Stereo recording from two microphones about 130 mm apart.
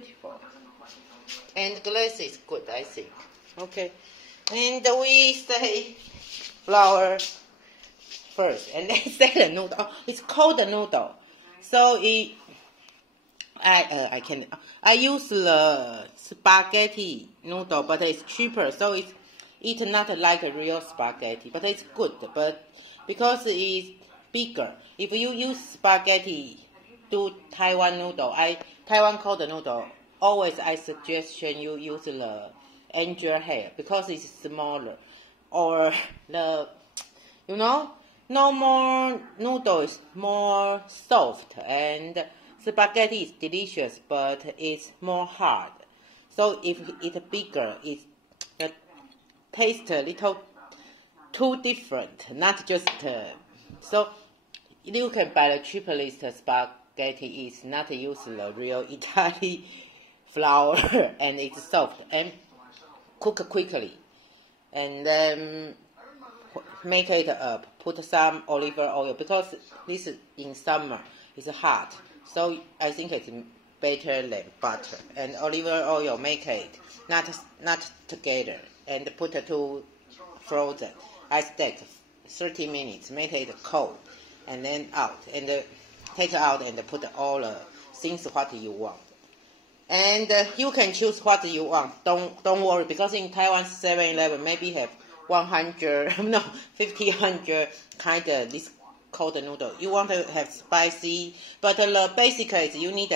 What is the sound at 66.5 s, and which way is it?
A woman's voice, 45° right (ahead or behind).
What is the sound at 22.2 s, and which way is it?
Speech, 50° right (ahead or behind).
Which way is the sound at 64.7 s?
50° right (ahead or behind).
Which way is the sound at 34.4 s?
70° right (ahead or behind).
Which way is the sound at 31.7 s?
60° right (ahead or behind).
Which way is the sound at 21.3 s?
65° right (ahead or behind).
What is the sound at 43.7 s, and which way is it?
Speech, 60° right (ahead or behind).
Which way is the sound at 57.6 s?
50° right (ahead or behind).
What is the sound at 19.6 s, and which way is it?
A woman's voice, 55° right (ahead or behind).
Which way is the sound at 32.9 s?
50° right (ahead or behind).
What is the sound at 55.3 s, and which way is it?
Speech, 70° right (ahead or behind).